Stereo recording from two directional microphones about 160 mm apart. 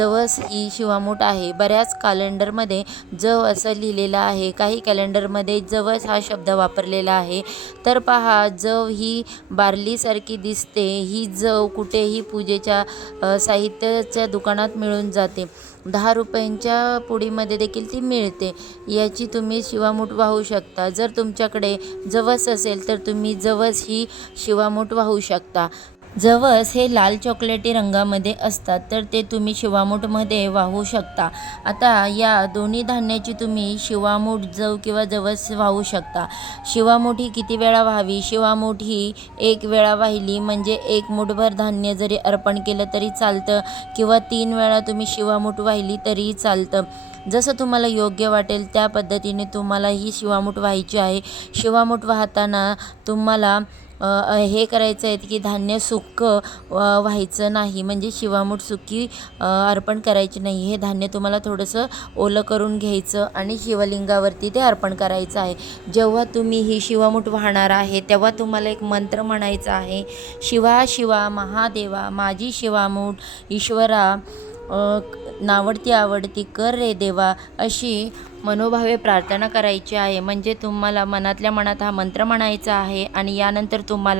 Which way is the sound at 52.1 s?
30° right (ahead or behind).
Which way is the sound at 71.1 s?
30° right (ahead or behind).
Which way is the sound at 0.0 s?
25° right (ahead or behind).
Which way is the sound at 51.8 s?
20° right (ahead or behind).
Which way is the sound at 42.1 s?
30° right (ahead or behind).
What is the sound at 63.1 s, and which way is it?
A woman's voice, 20° right (ahead or behind).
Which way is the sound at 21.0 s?
35° right (ahead or behind).